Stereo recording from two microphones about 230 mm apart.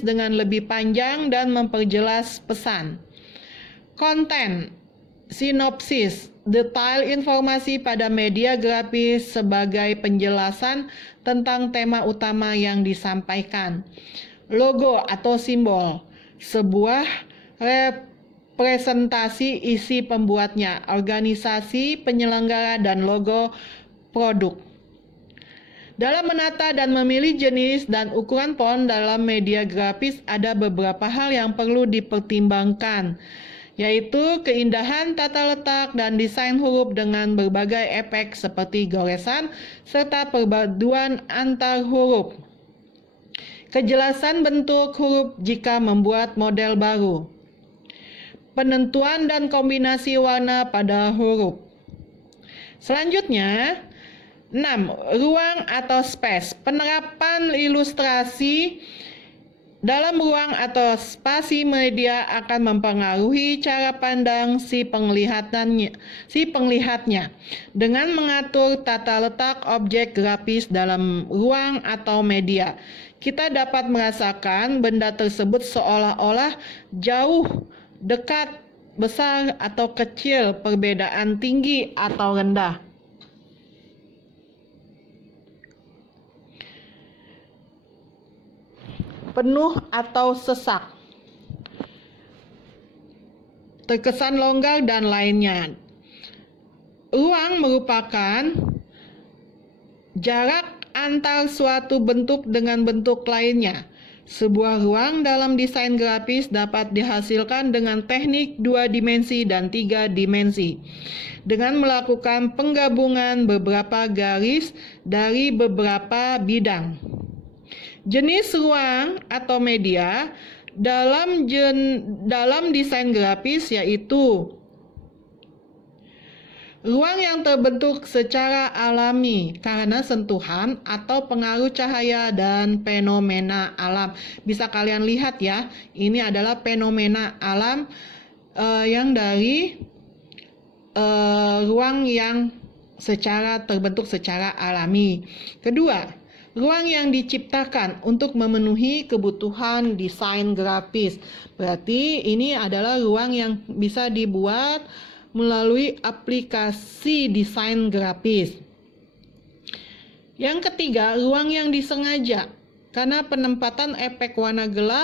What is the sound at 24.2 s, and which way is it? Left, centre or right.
A man's voice, left.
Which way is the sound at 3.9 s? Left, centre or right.
Left.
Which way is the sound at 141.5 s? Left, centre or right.
Left.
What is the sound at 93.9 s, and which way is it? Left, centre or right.
A woman's voice, left.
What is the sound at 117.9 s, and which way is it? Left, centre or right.
A woman's voice, left.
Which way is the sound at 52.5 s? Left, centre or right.
Left.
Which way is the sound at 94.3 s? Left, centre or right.
Left.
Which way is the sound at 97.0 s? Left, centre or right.
Left.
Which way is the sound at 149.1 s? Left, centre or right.
Left.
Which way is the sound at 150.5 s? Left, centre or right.
Centre.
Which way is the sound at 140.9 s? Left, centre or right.
Left.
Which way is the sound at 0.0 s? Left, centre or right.
Left.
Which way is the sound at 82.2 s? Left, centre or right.
Centre.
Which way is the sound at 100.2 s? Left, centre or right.
Left.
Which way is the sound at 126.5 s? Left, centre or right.
Left.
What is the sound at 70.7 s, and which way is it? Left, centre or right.
Speech, left.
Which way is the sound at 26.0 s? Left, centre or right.
Left.